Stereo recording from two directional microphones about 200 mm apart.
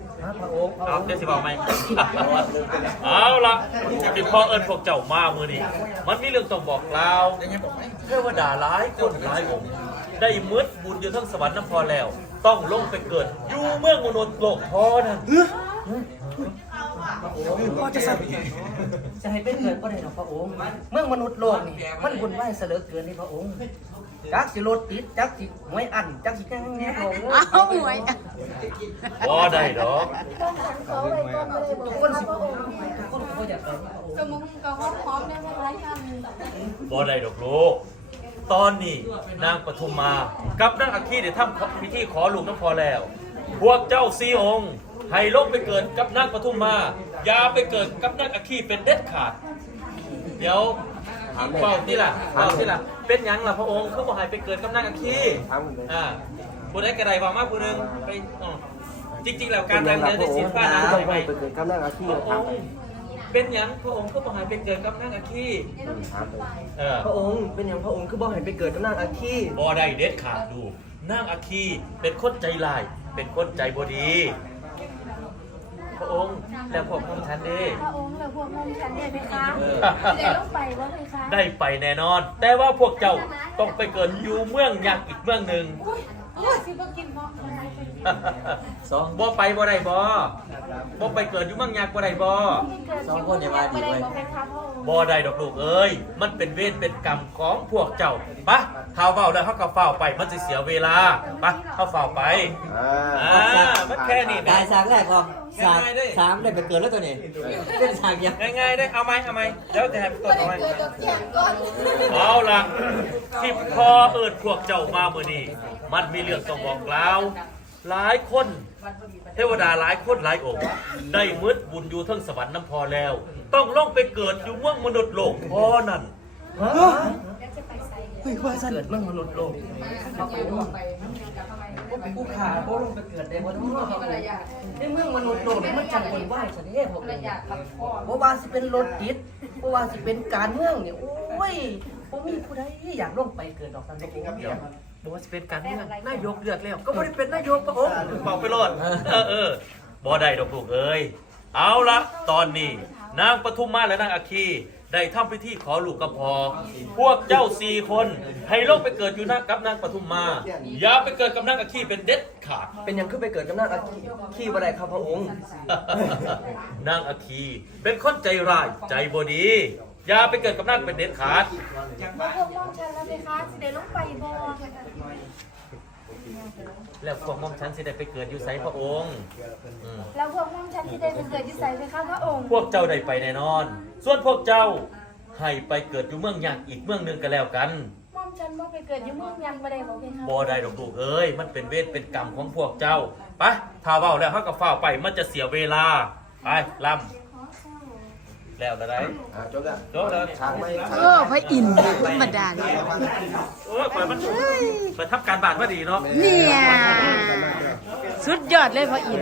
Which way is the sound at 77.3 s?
10° right (ahead or behind).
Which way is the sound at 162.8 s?
5° right (ahead or behind).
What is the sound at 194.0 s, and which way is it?
A man's voice, 15° right (ahead or behind).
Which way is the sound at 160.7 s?
30° right (ahead or behind).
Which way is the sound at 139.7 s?
15° right (ahead or behind).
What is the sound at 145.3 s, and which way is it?
A man's voice, 5° right (ahead or behind).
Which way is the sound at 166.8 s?
15° right (ahead or behind).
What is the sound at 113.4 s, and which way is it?
A man's voice, 5° right (ahead or behind).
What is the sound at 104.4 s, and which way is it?
A woman's voice, 35° right (ahead or behind).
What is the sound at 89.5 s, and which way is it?
A man's voice, 15° right (ahead or behind).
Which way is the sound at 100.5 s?
20° right (ahead or behind).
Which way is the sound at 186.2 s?
15° right (ahead or behind).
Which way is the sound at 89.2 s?
5° right (ahead or behind).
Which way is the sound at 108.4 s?
Centre (ahead or behind).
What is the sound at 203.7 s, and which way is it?
A man's voice, 5° right (ahead or behind).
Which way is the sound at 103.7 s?
Centre (ahead or behind).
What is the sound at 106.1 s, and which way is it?
A woman's voice, 35° right (ahead or behind).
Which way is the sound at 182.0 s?
5° right (ahead or behind).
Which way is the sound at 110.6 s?
20° left (ahead or behind).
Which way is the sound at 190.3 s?
20° right (ahead or behind).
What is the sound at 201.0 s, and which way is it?
A man's voice, 15° right (ahead or behind).